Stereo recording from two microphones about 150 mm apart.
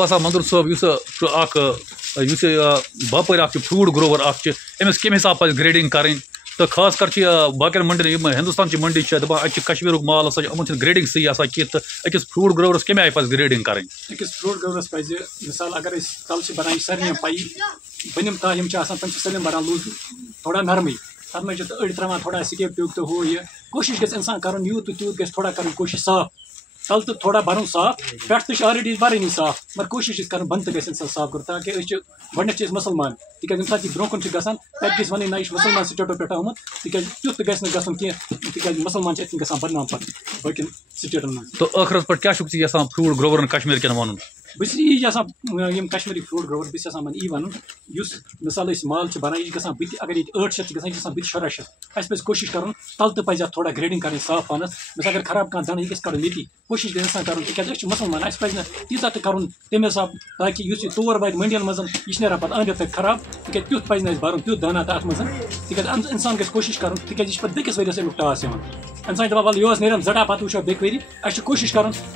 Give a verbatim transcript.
मंदुर साहब इस बापर फ्रूट ग्रोवर अमिस कम हिसाब पे ग्रेडिंग करें तो खास कर बाकी मंडी हिंदुस्तान की मंडी अत कश्मीर माल उन ग्रेडिंग सही कह तो अकिस फ्रूट ग्रोवरस कम आय पे ग्रेडिंग करें अकिस फ्रूट ग्रोवरस पे मिसाल अगर कल बनान सारे पी बनिम तम तम सारे बनान लूज थोड़ा नरमी तथ मे अड़ त्रावान थोड़ा स्केप ट्यूब तो हो यह कोशिश गई इंसान कर यूत तो तूत गई थोड़ा कर कोशिश साफ कल तो थोड़ा भर साफ पे तो ऑलरेडी बरनी साफ मगर कोशिश कर बंद तो गई साफ कर ताकि गो मुसलमान तक सात ब्रोकन गसान पे वन ना यह मुसलमान स्टेटों पे आमुत तुत गि कह मुसलमान गसान बदनाम पे बाकी स्टेटन में तो आखिरस पे क्या यहां फ्रूट ग्रोवर कश्मीर कन वन बस यह कश्मीरी फ्रूट ग्रोवर बस यी वन मिसाल माल बनान यह गसान बत अगर ये आठ शत गसान बत शुरा शत अस पे कोशिश कर तल तो पे थोड़ा ग्रेडिंग कर साफ पानस बस अगर खराब कह दाना यह कड़न ये कोशिश गई इंसान कर तक मुसलमान अस पे तीजा तो कर तमें हिसाब ताकि यह तौर वात मंडियन मज यह ना पे अंदर तक खराब तक तुत पे भर तुत दाना तो अत मज इंसान गई कोशिश कर तक पे दकिस वरियस अमुक टास इंसान दपान वल यह नेरान जड़ा पे वो बे वरी अस कोशिश कर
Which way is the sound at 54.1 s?
10° right (ahead or behind).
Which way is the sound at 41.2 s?
10° right (ahead or behind).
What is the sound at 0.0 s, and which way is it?
Speech, 15° right (ahead or behind).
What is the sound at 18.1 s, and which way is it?
Speech, 5° right (ahead or behind).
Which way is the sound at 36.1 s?
10° right (ahead or behind).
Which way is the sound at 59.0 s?
5° right (ahead or behind).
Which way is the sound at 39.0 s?
20° right (ahead or behind).